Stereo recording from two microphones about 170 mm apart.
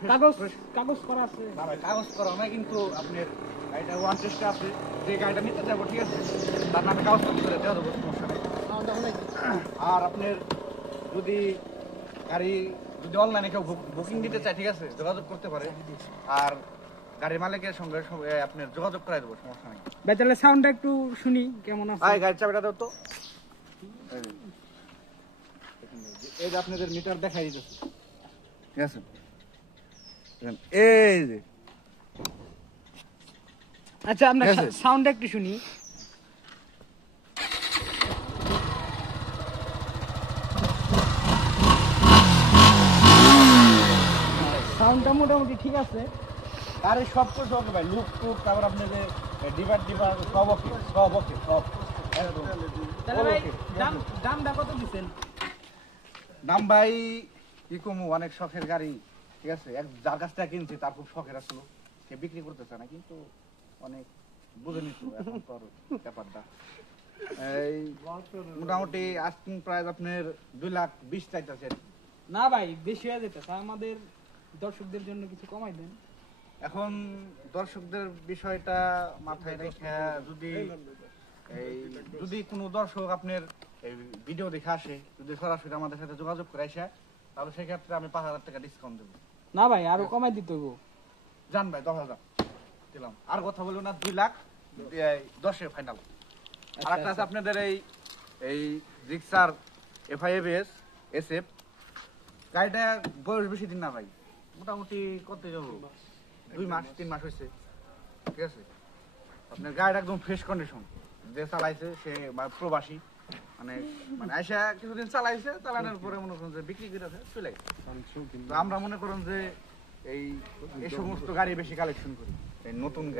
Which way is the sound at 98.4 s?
10° right (ahead or behind).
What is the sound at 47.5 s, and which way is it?
Speech, 40° left (ahead or behind).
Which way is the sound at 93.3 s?
10° left (ahead or behind).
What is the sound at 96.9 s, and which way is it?
Speech, 5° left (ahead or behind).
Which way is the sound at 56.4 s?
40° left (ahead or behind).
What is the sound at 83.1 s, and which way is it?
A man's voice, 15° left (ahead or behind).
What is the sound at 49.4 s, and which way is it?
Speech, 40° left (ahead or behind).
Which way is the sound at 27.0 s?
45° left (ahead or behind).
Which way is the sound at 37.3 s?
20° left (ahead or behind).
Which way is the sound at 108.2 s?
10° left (ahead or behind).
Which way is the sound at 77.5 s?
20° left (ahead or behind).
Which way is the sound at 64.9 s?
30° right (ahead or behind).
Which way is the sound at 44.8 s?
65° left (ahead or behind).